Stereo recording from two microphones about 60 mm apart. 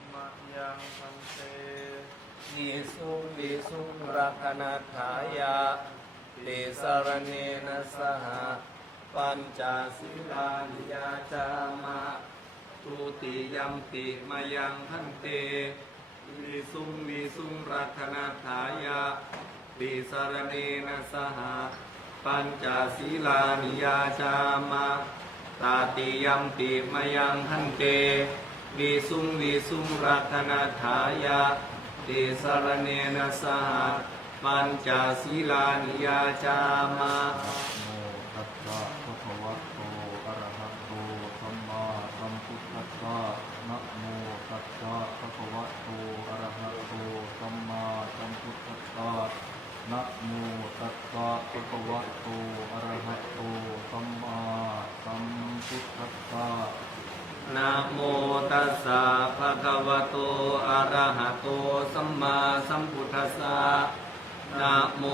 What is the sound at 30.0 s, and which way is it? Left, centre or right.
Speech, centre.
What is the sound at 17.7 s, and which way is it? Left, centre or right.
Mantra, centre.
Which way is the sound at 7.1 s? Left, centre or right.
Right.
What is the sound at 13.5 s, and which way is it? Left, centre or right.
Mantra, centre.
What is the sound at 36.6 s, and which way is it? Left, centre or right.
Mantra, centre.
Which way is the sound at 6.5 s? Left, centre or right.
Centre.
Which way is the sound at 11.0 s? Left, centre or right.
Centre.